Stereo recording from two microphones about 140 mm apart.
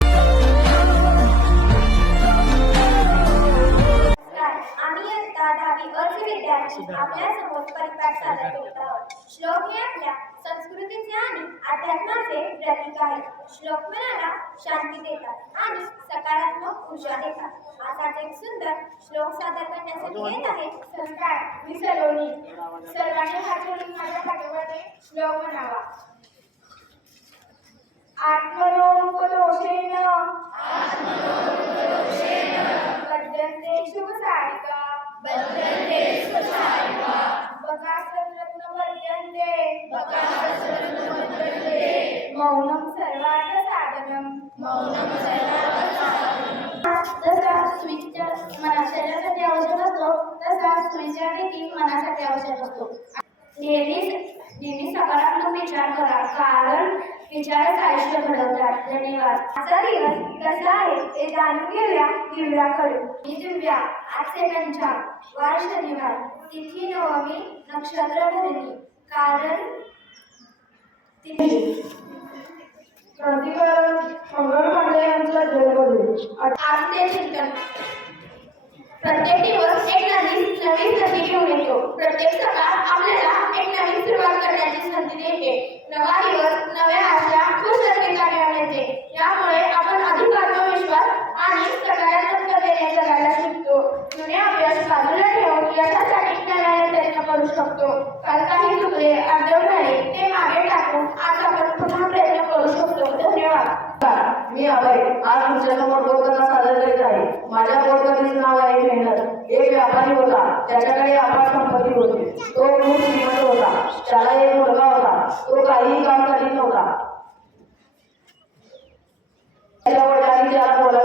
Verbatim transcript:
आपल्यासमोर परिपाठ सादर करत आहोत. श्लोक हे आपल्या संस्कृतीचे आणि अध्यात्माचे प्रतीक आहे. श्लोक मनाला शांती देतात आणि सकारात्मक ऊर्जा देतात. असाच एक सुंदर श्लोक सादर करण्यासाठी येत आहे संस्कार मी सलोनी. सर्वांनी हात जोडून माझ्या पाठीमध्ये श्लोक म्हणावा. आत्मनोपदोषेन बद्धन्ते शुभसारिका बद्धन्ते शुभसारिका बकासरत्न बद्धन्ते बकासरत्न बद्धन्ते मौनं सर्वार्थ साधनं मौनं सर्वार्थ साधनं. जसा विचार मना शरीरासाठी आवश्यक असतो तसा विचार देखील मनासाठी आवश्यक असतो. नेहमी नेहमी सकारात्मक विचार करा कारण विचारच आयुष्य घडवतात. धन्यवाद. आजचा दिवस कसा आहे ते जाणून घेऊया दिव्याकडून. मी दिव्या. आजचे पंचांग वार शनिवार तिथी नवमी नक्षत्र भरणी कारण तिथी क्रांतिकारक मंगळ पांडे यांचा जन्मदिन. आजचे चिंतन. प्रत्येक दिवस एक नवीन नवीन संधी घेऊन येतो. प्रत्येक सकाळ आपल्याला एक नवीन सुरुवात करण्याची संधी देते. नवा दिवस नव्या आशा खुश संकेताने येते. यामुळे आपण अधिक आत्मविश्वास आणि सकारात्मकतेने जगायला शिकतो. जुने अभ्यास बाजूला ठेवून यशासाठी नव्याने प्रयत्न करू शकतो. काल काही चुकले अर्धवट झाले ते मागे टाकून आज आपण पुन्हा प्रयत्न करू शकतो. धन्यवाद. मी अभय. आज तुमच्यासमोर बोधकथा सादर करीत आहे. माझ्या बोधकथेचे नाव आहे मेहनत. एक व्यापारी होता. त्याच्याकडे अपार संपत्ती होती. तो खूप श्रीमंत होता. त्याला एक मुलगा होता. तो काहीही काम करीत नव्हता. त्याच्या वडिलांनी त्याला बोलावले.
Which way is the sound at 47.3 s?
15° right (ahead or behind).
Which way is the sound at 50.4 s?
15° right (ahead or behind).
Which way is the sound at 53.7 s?
15° right (ahead or behind).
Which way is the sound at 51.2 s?
15° right (ahead or behind).